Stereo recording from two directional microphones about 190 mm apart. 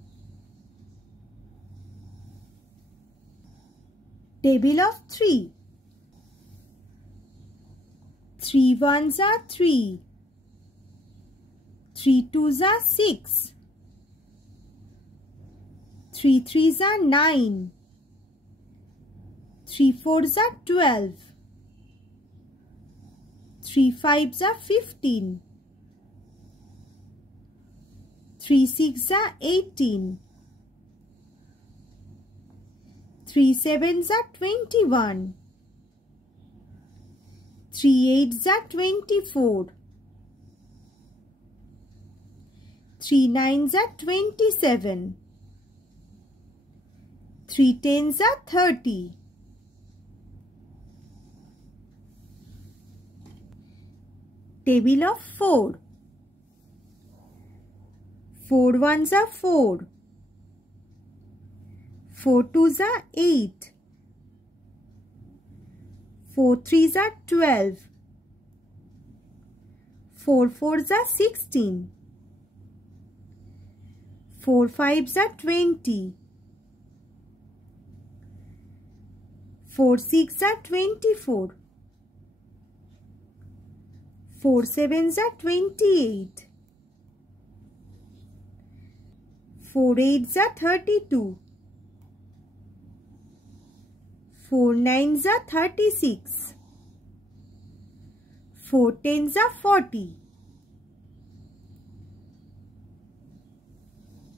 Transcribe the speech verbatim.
Table of three. Three ones are three. Three twos are six. Three threes are nine. Three fours are twelve. Three fives are fifteen. Three sixes are eighteen. Three sevens are twenty-one. Three eights are twenty-four. Three nines are twenty-seven. Three tens are thirty. Table of four. Four ones are four. Four twos are eight. Four threes are twelve. Four fours are sixteen. Four fives are twenty. Four sixes are twenty-four. Four sevens are twenty-eight. Four eights are thirty-two. Four nines are thirty-six. Four tens are forty.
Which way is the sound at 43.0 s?
20° left (ahead or behind).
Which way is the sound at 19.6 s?
25° left (ahead or behind).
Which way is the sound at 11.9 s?
30° left (ahead or behind).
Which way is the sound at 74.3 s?
10° left (ahead or behind).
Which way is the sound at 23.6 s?
25° left (ahead or behind).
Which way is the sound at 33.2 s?
25° left (ahead or behind).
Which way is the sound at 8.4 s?
30° left (ahead or behind).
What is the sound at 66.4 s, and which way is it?
Speech, 10° left (ahead or behind).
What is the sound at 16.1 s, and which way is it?
Speech, 30° left (ahead or behind).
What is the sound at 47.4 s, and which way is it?
Speech, 20° left (ahead or behind).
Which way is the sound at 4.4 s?
20° left (ahead or behind).